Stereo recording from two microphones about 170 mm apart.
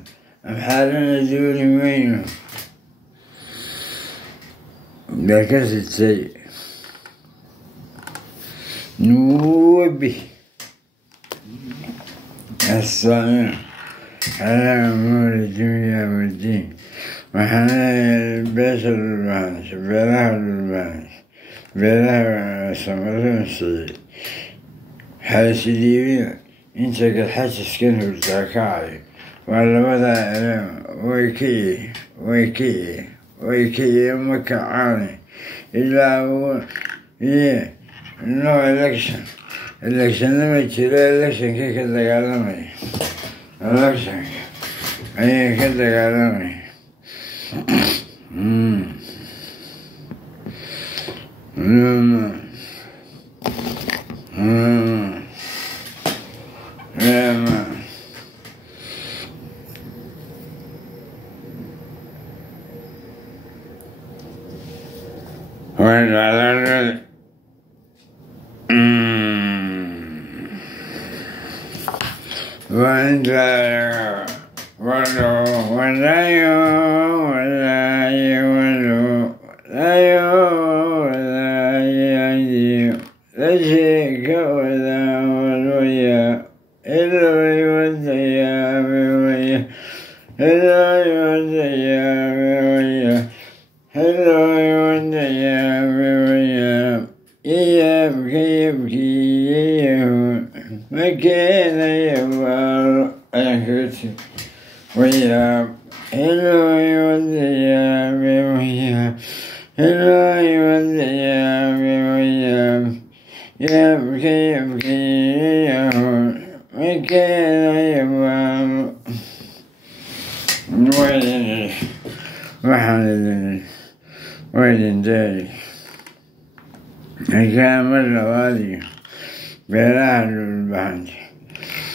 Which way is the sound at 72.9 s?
20° right (ahead or behind).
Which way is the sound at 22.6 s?
20° right (ahead or behind).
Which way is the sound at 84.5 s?
15° right (ahead or behind).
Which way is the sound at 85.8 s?
20° right (ahead or behind).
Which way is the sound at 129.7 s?
10° right (ahead or behind).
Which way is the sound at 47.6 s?
20° right (ahead or behind).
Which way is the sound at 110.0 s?
25° right (ahead or behind).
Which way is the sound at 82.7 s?
20° right (ahead or behind).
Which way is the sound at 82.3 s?
50° left (ahead or behind).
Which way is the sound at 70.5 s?
25° right (ahead or behind).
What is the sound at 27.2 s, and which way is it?
Speech, 15° right (ahead or behind).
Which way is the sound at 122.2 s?
20° right (ahead or behind).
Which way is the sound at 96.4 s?
20° right (ahead or behind).